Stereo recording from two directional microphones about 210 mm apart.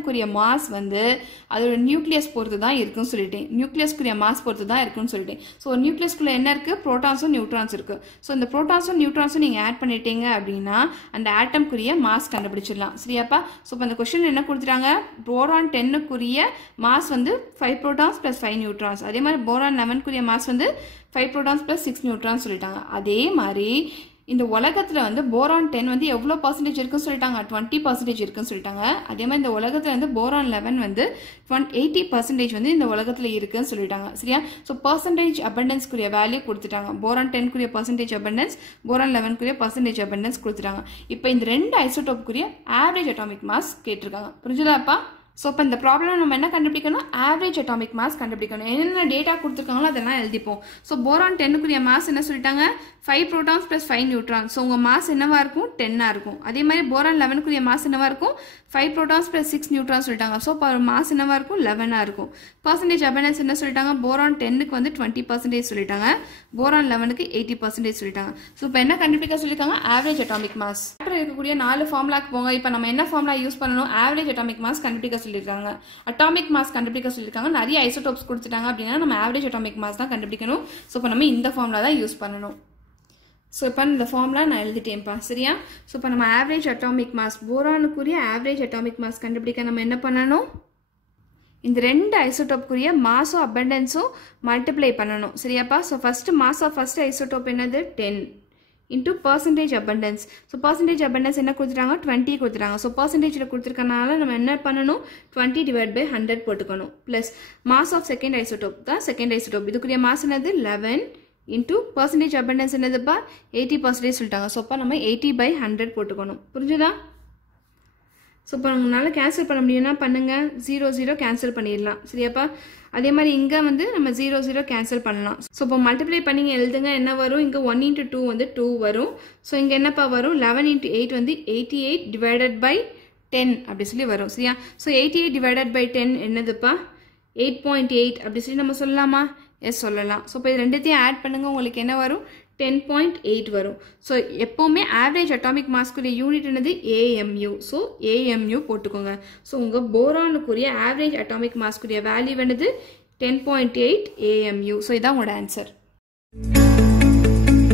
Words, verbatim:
குரிய mass வந்து அதோட nucleus பொறுத்து தான் இருக்குன்னு சொல்லிட்டேன். நியூக்ளியஸ்க்குரிய மாஸ் பொறுத்து தான் இருக்குன்னு சொல்லிட்டேன். ஸோ நியூக்ளியஸ்குள்ள என்ன இருக்கு? புரோட்டான்ஸும் நியூட்ரான்ஸ் இருக்கு. ஸோ இந்த புரோட்டான்ஸும் நியூட்ரான்ஸும் நீங்க ஆட் பண்ணிட்டீங்க அப்படின்னா அந்த ஆட்டம்க்குரிய மாஸ் கண்டுபிடிச்சிடலாம். சரியாப்பா? ஸோ இப்போ அந்த கொஸ்டின் என்ன கொடுத்துட்டாங்க? போரான் டென்னுக்குரிய மாஸ் வந்து five protons plus five neutrons. அதே மாதிரி போரான் லெவனுக்குரிய மாஸ் வந்து five protons plus six neutrons சொல்லிட்டாங்க. அதே மாதிரி இந்த உலகத்துல வந்து போரான் டென் வந்து எவ்வளவு பர்சன்டேஜ் இருக்குன்னு சொல்லிட்டாங்க? டுவெண்ட்டி பர்சன்டேஜ் இருக்குன்னு சொல்லிட்டாங்க. அதே மாதிரி இந்த உலகத்துல வந்து போரான் லெவன் வந்து எயிட்டி பர்சன்டேஜ் வந்து இந்த உலகத்துல இருக்குன்னு சொல்லிட்டாங்க. சரியா? ஸோ பர்சன்டேஜ் அபண்டன்ஸ்க்குரிய வேல்யூ கொடுத்துட்டாங்க. Boron டென்க்குரிய percentage abundance, boron லெவனுக்குரிய percentage abundance கொடுத்துட்டாங்க. இப்போ இந்த ரெண்டு ஐசோடோப்புக்குரிய ஆவரேஜ் அட்டாமிக் மாஸ் கேட்டிருக்காங்க. புரிஞ்சுதாப்பா? ஸோ இப்போ இந்த ப்ராப்ளம் நம்ம என்ன கண்டுபிடிக்கணும்? ஆவரேஜ் அட்டாமிக் மாஸ் கண்டுபிடிக்கணும். என்னென்ன டேட்டா கொடுத்துருக்காங்களோ அதெல்லாம் எழுதிப்போம். ஸோ போரான் டென்னுக்குரிய மாஸ் என்ன சொல்லிட்டாங்க? Five protons plus five neutrons. So உங்கள் மாஸ் என்னவா இருக்கும்? டென்னாக இருக்கும். அதே மாதிரி போரான் லெவனுக்குரிய மாஸ் என்னவா இருக்கும்? Five protons plus six neutrons சொல்லிட்டாங்க. ஸோ இப்போ மாஸ் என்னவா இருக்கும்? லெவனாக இருக்கும். பர்சன்டேஜ் அபண்டன்ஸ் என்ன சொல்லிட்டாங்க? போரான் டென்னுக்கு வந்து டுவெண்ட்டி பர்சன்டேஜ் சொல்லிட்டாங்க. போரான் லெவனுக்கு எயிட்டி பர்சன்டேஜ் சொல்லிட்டாங்க. ஸோ இப்போ என்ன கண்டுபிடிக்க சொல்லியிருக்காங்க? Average atomic mass. இருக்கக்கூடிய நாலு ஃபார்முலாக்கு போங்க. இப்போ நம்ம என்ன ஃபார்முலா யூஸ் பண்ணணும்? ஆவரேஜ் அட்டாமிக் மாஸ் கண்டுபிடிக்க சொல்லியிருக்காங்க. அட்டாமிக் மாஸ் கண்டுபிடிக்க சொல்லியிருக்காங்க. நிறைய ஐசோடோப்ஸ் கொடுத்துட்டாங்க அப்படின்னா நம்ம ஆவரேஜ் அட்டாமிக் மாஸ் தான் கண்டுபிடிக்கணும். ஸோ இப்போ நம்ம இந்த ஃபார்முலா தான் யூஸ் பண்ணணும். ஸோ இப்போ இந்த ஃபார்முலா நான் எழுதிட்டேன்ப்பா. சரியா? ஸோ இப்போ நம்ம average atomic mass, போரானுக்குரிய average atomic mass கண்டுபிடிக்க நம்ம என்ன பண்ணணும்? இந்த ரெண்டு ஐசோடோப்புக்குரிய மாஸும் அபண்டன்ஸும் மல்டிப்ளை பண்ணணும். சரியாப்பா? So first mass of first isotope என்னது? Ten into percentage abundance. So percentage abundance என்ன கொடுத்துட்டாங்க? டுவெண்ட்டி கொடுத்துட்டாங்க. ஸோ பர்சன்டேஜில் கொடுத்துருக்கனால நம்ம என்ன பண்ணணும்? டுவெண்ட்டி டிவைட் பை ஹண்ட்ரட் போட்டுக்கணும். Plus mass of second isotope தான் செகண்ட் ஐசோடோப். இதுக்குரிய மாஸ் என்னது? லெவன் இன்டூ பர்சன்டேஜ் அபண்டன்ஸ் என்னதுப்பா? எயிட்டி பர்சன்டேஜ் சொல்லிட்டாங்க. ஸோ அப்போ நம்ம எயிட்டி பை ஹண்ட்ரட் போட்டுக்கணும். புரிஞ்சுதா? ஸோ இப்போ உங்களால் கேன்சல் பண்ண முடியும்னா பண்ணுங்க. ஜீரோ ஜீரோ கேன்சல் பண்ணிடலாம். சரியாப்பா? அதே மாதிரி இங்கே வந்து நம்ம ஜீரோ ஜீரோ கேன்சல் பண்ணலாம். ஸோ இப்போ மல்டிப்ளை பண்ணிங்க எழுதுங்க. என்ன வரும்? இங்கே ஒன் இன்ட்டு டூ வந்து டூ வரும். ஸோ இங்கே என்னப்பா வரும்? லெவன் இன்ட்டு எயிட் வந்து eighty eight divided by ten அப்படி சொல்லி வரும். சரியா? So eighty eight divided by ten என்னதுப்பா? எயிட் பாயிண்ட் எயிட் அப்படி சொல்லி நம்ம சொல்லலாமா? எஸ் சொல்லலாம். ஸோ இப்போ இது ரெண்டுத்தையும் ஆட் பண்ணுங்க. உங்களுக்கு என்ன வரும்? ten point eight வரும். ஸோ எப்போவுமே ஆவரேஜ் அட்டாமிக் மாஸ்க்குரிய யூனிட் என்னது? ஏஎம்யூ. ஸோ ஏஎம்யூ போட்டுக்கோங்க. ஸோ உங்கள் போரானுக்குரிய ஆவரேஜ் அட்டாமிக் மாஸ்க்குரிய வேல்யூ என்னது? ten point eight AMU. So இதான் உங்களோட ஆன்சர்.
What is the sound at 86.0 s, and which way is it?
A woman's voice, 50° left (ahead or behind).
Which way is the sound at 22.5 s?
25° left (ahead or behind).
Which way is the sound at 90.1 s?
50° left (ahead or behind).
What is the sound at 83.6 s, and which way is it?
A woman's voice, 30° left (ahead or behind).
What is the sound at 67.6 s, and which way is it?
A woman's voice, 50° left (ahead or behind).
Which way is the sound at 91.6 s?
40° left (ahead or behind).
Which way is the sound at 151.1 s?
50° left (ahead or behind).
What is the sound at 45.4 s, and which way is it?
A woman's voice, 35° left (ahead or behind).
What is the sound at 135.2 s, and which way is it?
A woman's voice, 45° left (ahead or behind).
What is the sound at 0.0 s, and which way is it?
A woman's voice, 30° left (ahead or behind).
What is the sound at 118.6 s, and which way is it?
A woman's voice, 40° left (ahead or behind).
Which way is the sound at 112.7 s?
45° left (ahead or behind).